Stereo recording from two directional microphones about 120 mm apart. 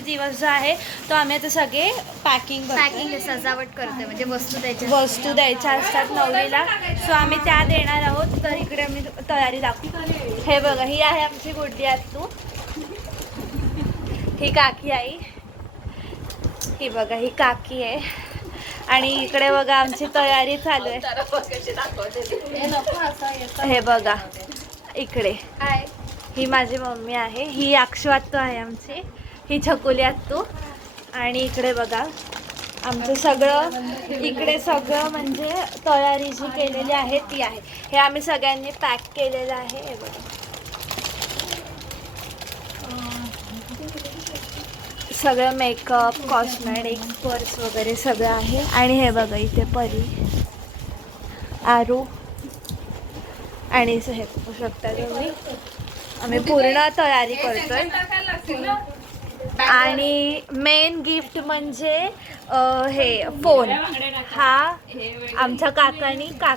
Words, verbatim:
दिवस जो आहे तो आम्ही आता सगळे पॅकिंग पॅकिंग सजावट करतोय, म्हणजे वस्तू द्यायच्या वस्तू द्यायच्या असतात नवरीला, सो आम्ही त्या देणार आहोत. तर इकडे आम्ही तयारी दाखवू. हे बघा, ही आहे आमची गुड्डी आतू, ही काकी आई, ही बघा ही काकी आहे, आणि इकडे बघा आमची तयारी चालू आहे. हे बघा इकडे ही माझी मम्मी आहे, ही अक्षू आत्तू आहे आमची, ही छकुली आत्तू, आणि इकडे बघा आमचं सगळं, इकडे सगळं म्हणजे तयारी जी केलेली आहे ती आहे. हे आम्ही सगळ्यांनी पॅक केलेलं आहे. हे बघा सगळं मेकअप, कॉस्मॅटिक्स, पर्स वगैरे सगळं आहे. आणि हे बघा इथे परी, आरू, आणि हे बघू शकता तुम्ही, आम्ही पूर्ण तयारी करतोय. आणि मेन गिफ्ट म्हणजे हे फोन, हा आमच्या काकानी का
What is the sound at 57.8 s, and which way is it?
A woman's voice, 25° left (ahead or behind).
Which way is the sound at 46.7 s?
15° left (ahead or behind).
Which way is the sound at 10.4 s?
10° right (ahead or behind).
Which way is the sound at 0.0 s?
5° left (ahead or behind).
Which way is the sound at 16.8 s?
5° left (ahead or behind).